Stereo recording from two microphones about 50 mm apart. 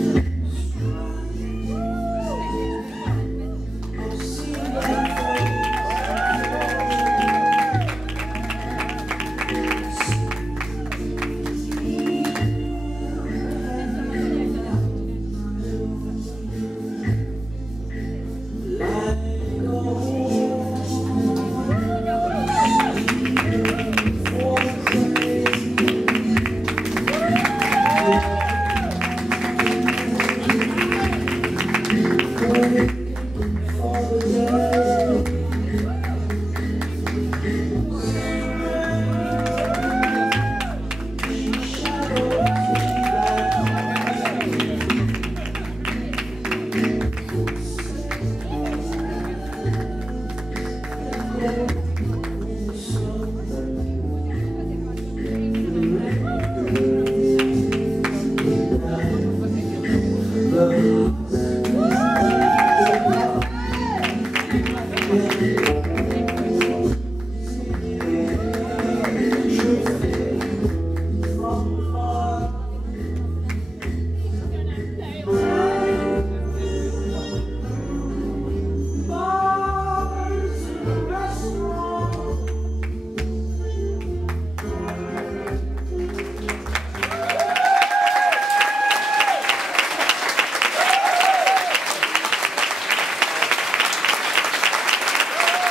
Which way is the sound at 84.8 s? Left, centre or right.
Centre.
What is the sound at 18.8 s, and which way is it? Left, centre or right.
Music, centre.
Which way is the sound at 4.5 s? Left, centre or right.
Centre.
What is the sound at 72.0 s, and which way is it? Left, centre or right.
Music, centre.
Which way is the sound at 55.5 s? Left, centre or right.
Centre.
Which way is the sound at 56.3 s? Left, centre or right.
Centre.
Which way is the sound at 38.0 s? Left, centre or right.
Centre.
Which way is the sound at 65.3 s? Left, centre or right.
Centre.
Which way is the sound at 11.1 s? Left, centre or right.
Centre.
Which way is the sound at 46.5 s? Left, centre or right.
Centre.